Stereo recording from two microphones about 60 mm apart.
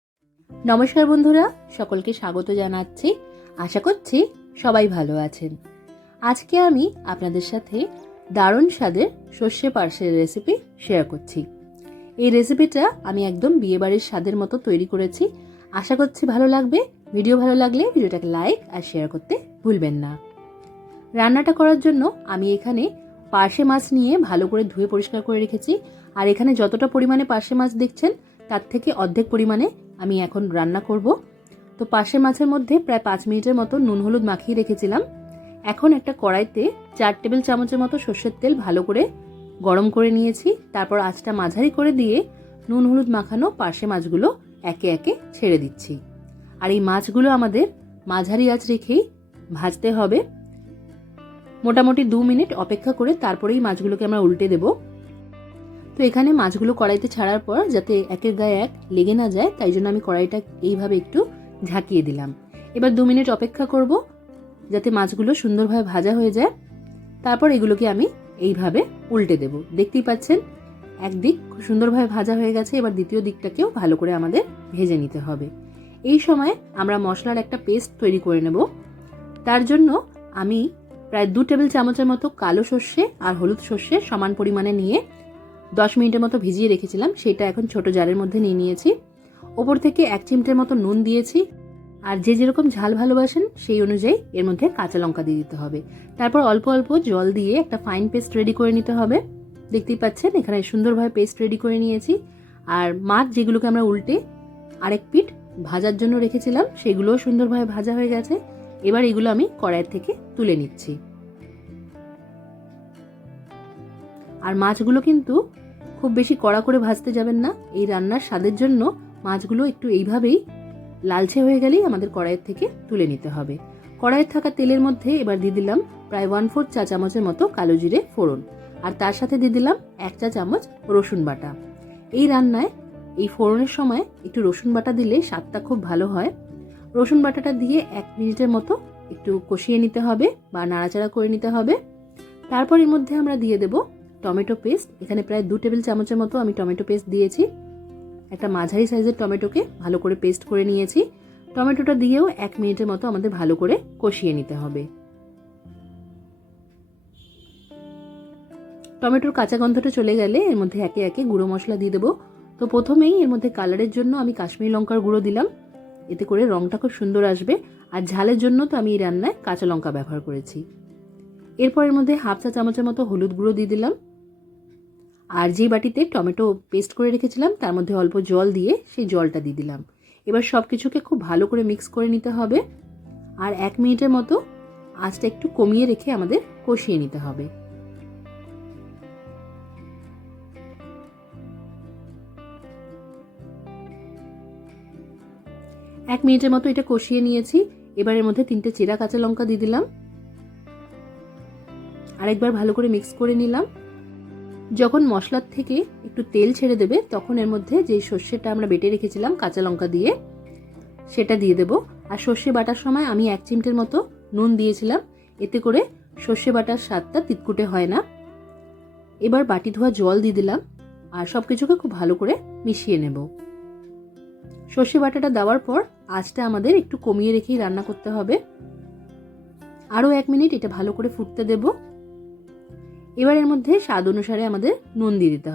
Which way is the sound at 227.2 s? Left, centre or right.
Left.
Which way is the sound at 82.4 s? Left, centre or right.
Left.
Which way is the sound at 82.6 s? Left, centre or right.
Left.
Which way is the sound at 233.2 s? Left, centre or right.
Left.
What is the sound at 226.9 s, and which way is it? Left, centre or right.
Speech, left.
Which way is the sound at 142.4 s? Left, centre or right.
Left.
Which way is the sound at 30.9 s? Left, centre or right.
Left.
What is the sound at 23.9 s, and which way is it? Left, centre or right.
Speech, left.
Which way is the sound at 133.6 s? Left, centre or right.
Left.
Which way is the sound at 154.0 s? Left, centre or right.
Left.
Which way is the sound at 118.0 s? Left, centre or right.
Left.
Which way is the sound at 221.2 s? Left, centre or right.
Left.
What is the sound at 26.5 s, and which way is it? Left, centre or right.
Speech, left.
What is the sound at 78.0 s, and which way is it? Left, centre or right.
A woman's voice, left.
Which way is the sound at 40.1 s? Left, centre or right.
Left.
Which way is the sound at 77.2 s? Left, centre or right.
Left.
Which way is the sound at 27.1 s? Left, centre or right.
Left.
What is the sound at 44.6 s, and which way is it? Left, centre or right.
A woman's voice, left.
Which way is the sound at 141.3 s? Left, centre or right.
Left.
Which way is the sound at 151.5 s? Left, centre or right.
Left.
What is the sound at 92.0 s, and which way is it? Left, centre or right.
Speech, left.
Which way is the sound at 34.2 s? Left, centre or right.
Left.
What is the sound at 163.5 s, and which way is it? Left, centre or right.
A woman's voice, left.